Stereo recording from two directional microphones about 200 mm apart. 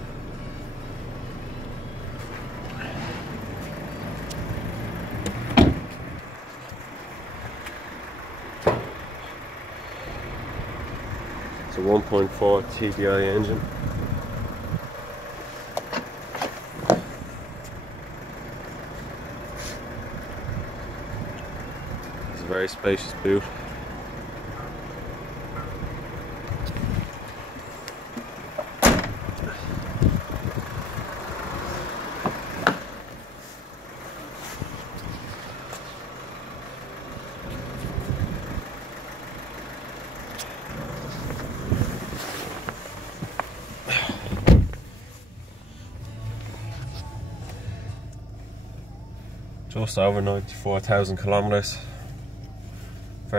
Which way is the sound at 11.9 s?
25° right (ahead or behind).